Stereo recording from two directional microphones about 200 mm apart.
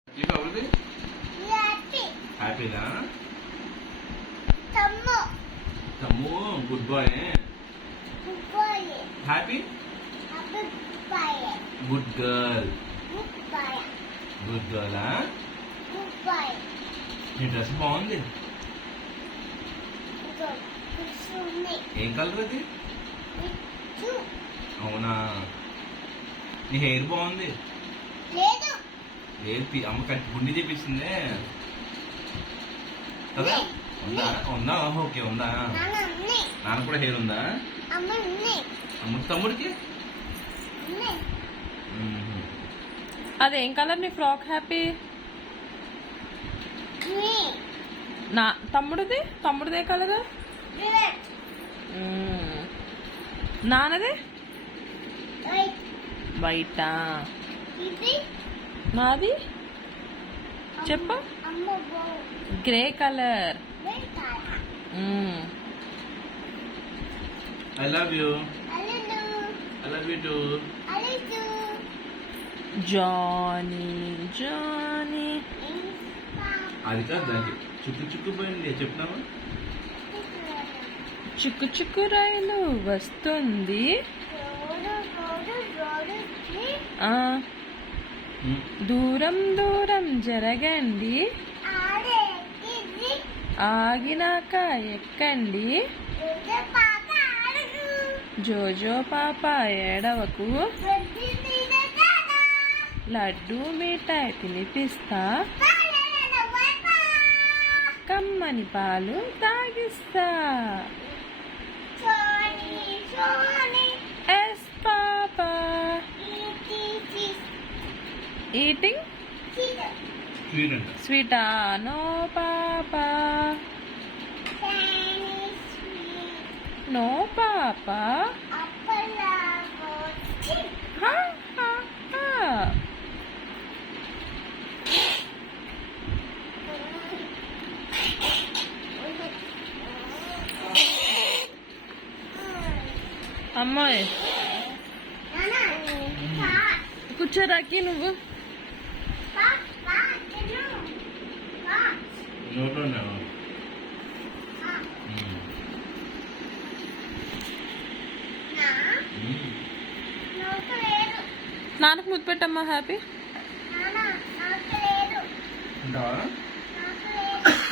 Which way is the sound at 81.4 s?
25° left (ahead or behind).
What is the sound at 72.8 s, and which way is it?
A woman's voice, 10° left (ahead or behind).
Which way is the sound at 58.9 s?
25° right (ahead or behind).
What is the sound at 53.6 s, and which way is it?
Speech, 10° right (ahead or behind).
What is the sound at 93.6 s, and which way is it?
A woman's voice, 15° left (ahead or behind).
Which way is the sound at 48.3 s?
Centre (ahead or behind).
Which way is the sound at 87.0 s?
15° left (ahead or behind).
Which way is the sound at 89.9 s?
15° left (ahead or behind).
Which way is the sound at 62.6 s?
5° right (ahead or behind).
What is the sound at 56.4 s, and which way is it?
Speech, 10° right (ahead or behind).